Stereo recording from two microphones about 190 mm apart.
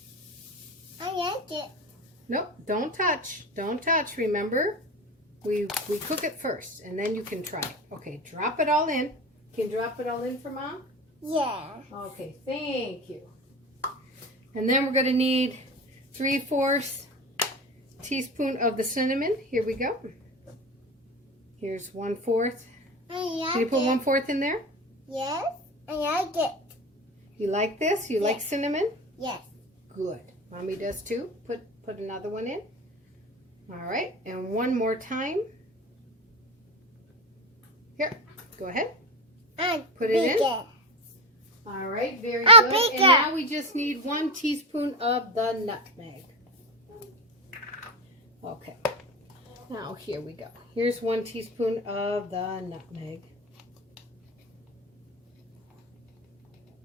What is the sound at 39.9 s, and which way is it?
A child's voice, 45° right (ahead or behind).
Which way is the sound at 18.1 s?
40° right (ahead or behind).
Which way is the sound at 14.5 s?
40° right (ahead or behind).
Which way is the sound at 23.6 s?
45° right (ahead or behind).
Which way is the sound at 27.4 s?
35° right (ahead or behind).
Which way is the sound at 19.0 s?
45° right (ahead or behind).